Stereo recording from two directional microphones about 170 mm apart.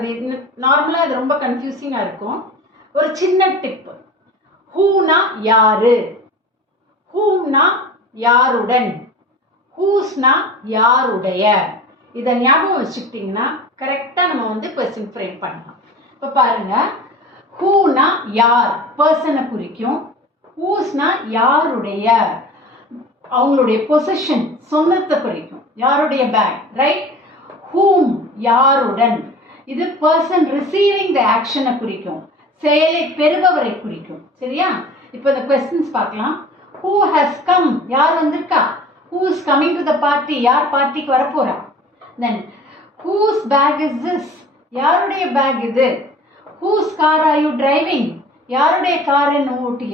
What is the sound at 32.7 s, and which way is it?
Speech, centre (ahead or behind).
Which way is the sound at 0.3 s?
20° right (ahead or behind).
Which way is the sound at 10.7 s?
20° right (ahead or behind).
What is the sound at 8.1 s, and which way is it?
A woman's voice, 20° right (ahead or behind).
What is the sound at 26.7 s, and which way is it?
Speech, 20° right (ahead or behind).